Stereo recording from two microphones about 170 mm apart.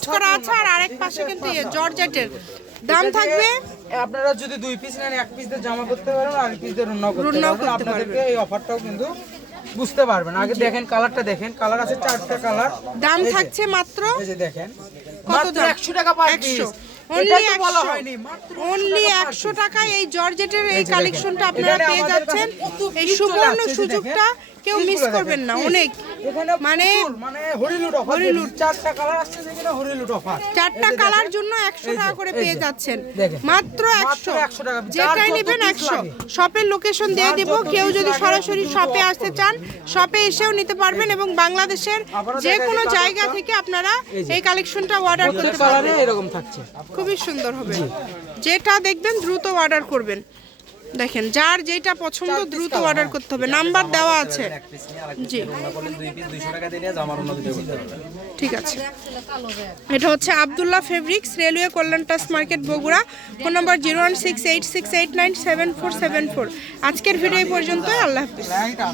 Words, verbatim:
করা আছে আর আরেক পাশে কিন্তু জর্জেটের দাম থাকবে। আপনারা যদি দুই পিস নেন এক পিস দিয়ে জামা করতে পারবেন আর এক পিস দিয়ে রুন্নাও করতে পারবেন। আপনাদেরকে এই অফারটাও কিন্তু বুঝতে পারবেন। আগে দেখেন কালারটা দেখেন, কালার আছে চারটা কালার। দাম থাকছে মাত্র এই যে দেখেন মাত্র একশো টাকা পার পিস। অনলি বলা হয়নি মাত্র অনলি একশো টাকায় এই জর্জেটের এই কালেকশনটা আপনারা পেয়ে যাচ্ছেন। এই সুবর্ণ সুযোগটা কেউ মিস করবেন না। অনেক মানে মানে হরিলুট অফার, হরিলুট চারটা কালার আসছে যেখানে হরিলুট অফার, চারটা কালার জন্য একশো টাকা করে পেয়ে যাচ্ছেন মাত্র একশো টাকা। যেটাই নেবেন একশো। শপের লোকেশন দিয়ে দিব, কেউ যদি সরাসরি শপে আসতে চান শপে এসেও নিতে পারবেন এবং বাংলাদেশের যে কোনো জায়গা থেকে আপনারা এই কালেকশনটা অর্ডার করতে পারবেন। এরকম থাকছে, খুবই সুন্দর হবে। যেটা দেখবেন দ্রুত অর্ডার করবেন। দেখেন যার যেটা পছন্দ দ্রুত অর্ডার করতে হবে, নাম্বার দেওয়া আছে। জি ঠিক আছে। এটা হচ্ছে আব্দুল্লাহ ফেব্রিক্স, রেলওয়ে কল্যাণ trust market Bogura. Phone number zero one six eight six eight nine seven four seven four. আজকের ভিডিও পর্যন্ত, আল্লাহ হাফিজ।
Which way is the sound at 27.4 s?
10° left (ahead or behind).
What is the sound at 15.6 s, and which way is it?
Speech, 10° left (ahead or behind).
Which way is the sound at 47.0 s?
5° right (ahead or behind).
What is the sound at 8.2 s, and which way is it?
Speech, 5° left (ahead or behind).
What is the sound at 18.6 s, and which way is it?
Speech, 10° right (ahead or behind).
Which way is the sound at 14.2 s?
10° left (ahead or behind).